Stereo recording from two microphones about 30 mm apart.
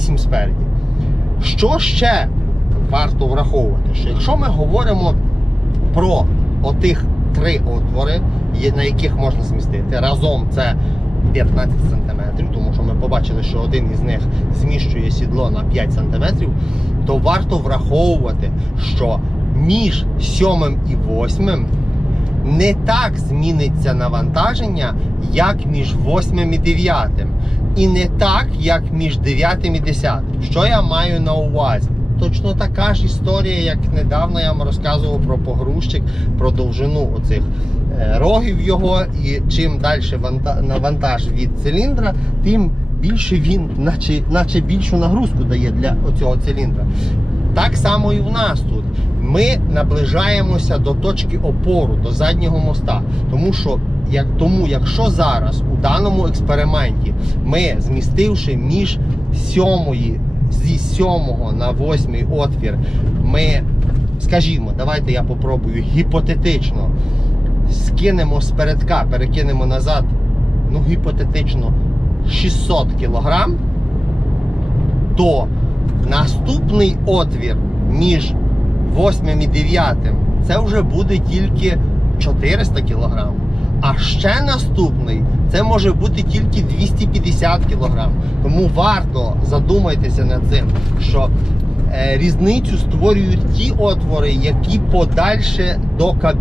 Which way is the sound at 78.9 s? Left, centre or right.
Right.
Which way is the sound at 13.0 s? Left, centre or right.
Right.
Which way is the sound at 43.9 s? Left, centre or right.
Right.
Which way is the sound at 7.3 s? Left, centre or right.
Right.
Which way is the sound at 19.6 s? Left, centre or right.
Right.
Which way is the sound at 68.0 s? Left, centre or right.
Right.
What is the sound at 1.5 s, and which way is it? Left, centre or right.
Speech, right.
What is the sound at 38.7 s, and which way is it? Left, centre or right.
Speech, right.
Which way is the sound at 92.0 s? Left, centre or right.
Right.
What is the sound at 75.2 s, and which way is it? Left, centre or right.
Speech, right.